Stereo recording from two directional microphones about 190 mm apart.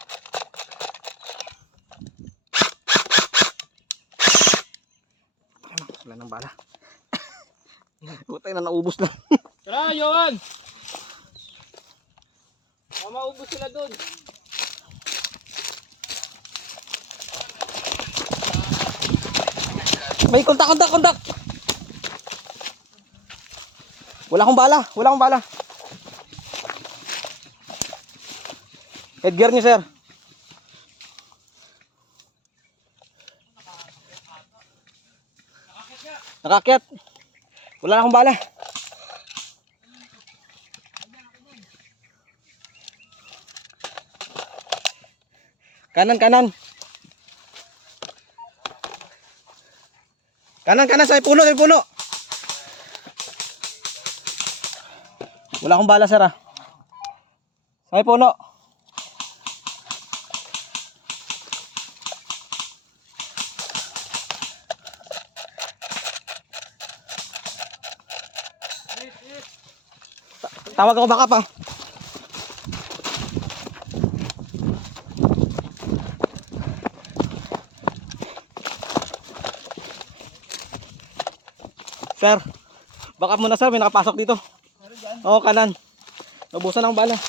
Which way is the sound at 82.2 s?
30° right (ahead or behind).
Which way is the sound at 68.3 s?
10° left (ahead or behind).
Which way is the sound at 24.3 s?
25° right (ahead or behind).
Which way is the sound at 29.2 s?
20° right (ahead or behind).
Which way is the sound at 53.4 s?
55° left (ahead or behind).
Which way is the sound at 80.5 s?
50° left (ahead or behind).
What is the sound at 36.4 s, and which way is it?
Speech, 25° right (ahead or behind).